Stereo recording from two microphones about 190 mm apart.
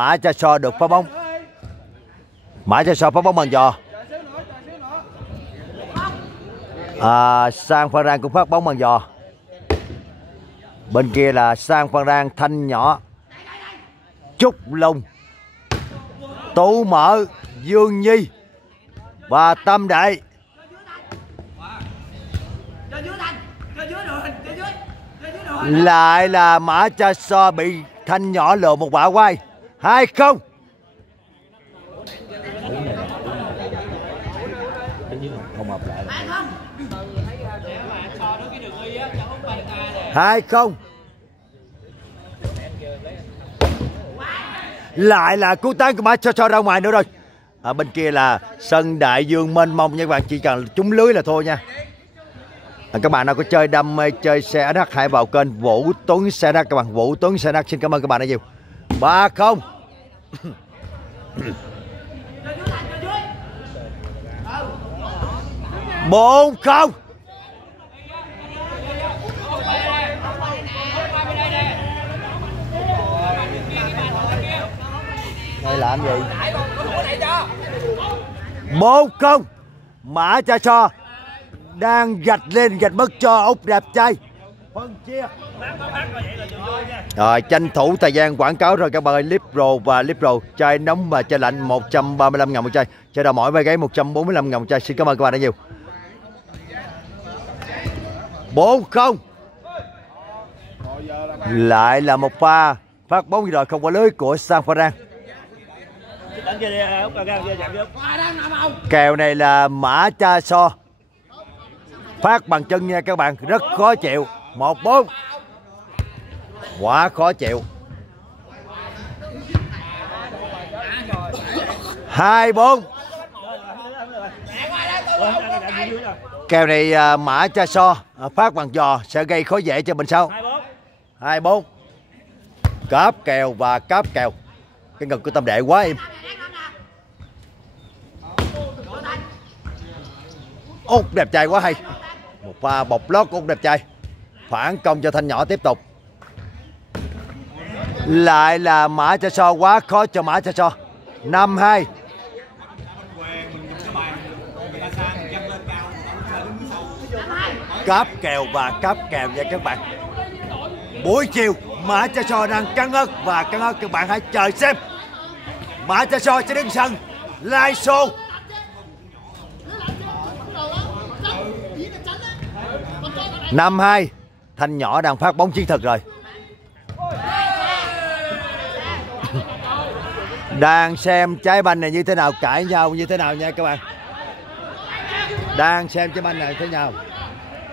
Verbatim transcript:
Mã cho so được phá bóng. Mã cho so phá bóng bằng giò. À, Sang Phan Rang cũng phát bóng bằng giò. Bên kia là Sang Phan Rang, Thanh Nhỏ, Trúc Long, Tú Mở, Dương Nhi và Tâm Đệ. Lại là Mã Cha So bị Thanh Nhỏ lừa một bả quay. Hai không. Hai không. Lại là cú tán của Mã Cha So ra ngoài nữa rồi. Ở bên kia là sân Đại Dương mênh mông nha các bạn, chỉ cần trúng lưới là thôi nha. À, các bạn nào có chơi đam mê chơi xe ét hát hãy vào kênh Vũ Tuấn xe ét hát các bạn. Vũ Tuấn xe ét hát xin cảm ơn các bạn đã nhiều. Ba không. Bốn không. Đây làm gì? Bốn không. Mã Cha So đang gạch lên gạch mất cho Úc đẹp trai. Phân chia. Rồi tranh thủ thời gian quảng cáo rồi các bạn ơi. Lipro và Lipro chai nóng và chai lạnh một trăm ba mươi lăm ngàn một chai. Chai đào mỏi vai gáy một trăm bốn mươi lăm ngàn một chai. Xin cảm ơn các bạn đã nhiều. Bốn không. Lại là một pha phát bóng gì rồi không qua lưới của Sang Phan Rang. Kèo này là Mã Cha So phát bằng chân nha các bạn, rất khó chịu. Một bốn. Quá khó chịu. Hai bốn. Kèo này uh, Mã Cha So uh, phát bằng giò sẽ gây khó dễ cho bên sau. Hai bốn. Cáp kèo và cáp kèo. Cái ngực của Tâm Đệ quá im. Út đẹp trai quá hay. Một pha bọc lót của Út đẹp trai. Phản công cho Thanh Nhỏ tiếp tục. Lại là Mã Cha So quá khó cho Mã Cha So. Năm hai. Cáp kèo và cáp kèo nha các bạn. Buổi chiều Mã Cha So đang căng ớt và căng ớt, các bạn hãy chờ xem. Mã Cha So sẽ đứng sân live show. Năm hai. Thanh Nhỏ đang phát bóng chiến thực rồi. Đang xem trái banh này như thế nào, cãi nhau như thế nào nha các bạn. Đang xem trái banh này thế nào.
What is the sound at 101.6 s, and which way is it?
A man's voice, 10° right (ahead or behind).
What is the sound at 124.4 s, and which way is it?
Chatter, 40° right (ahead or behind).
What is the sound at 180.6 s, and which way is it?
Speech, 5° right (ahead or behind).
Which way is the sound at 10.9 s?
10° left (ahead or behind).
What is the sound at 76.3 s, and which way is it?
Speech, 10° right (ahead or behind).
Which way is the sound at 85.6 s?
Centre (ahead or behind).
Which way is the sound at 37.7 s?
35° left (ahead or behind).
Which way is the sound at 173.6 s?
5° right (ahead or behind).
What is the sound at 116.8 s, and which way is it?
A man's voice, 5° right (ahead or behind).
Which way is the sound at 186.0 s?
55° left (ahead or behind).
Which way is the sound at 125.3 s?
40° right (ahead or behind).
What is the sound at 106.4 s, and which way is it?
A man's voice, 45° left (ahead or behind).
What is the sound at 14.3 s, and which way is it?
A man's voice, 5° left (ahead or behind).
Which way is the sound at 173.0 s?
25° left (ahead or behind).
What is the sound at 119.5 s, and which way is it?
Basketball bounce, 25° left (ahead or behind).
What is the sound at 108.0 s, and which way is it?
A man's voice, 35° right (ahead or behind).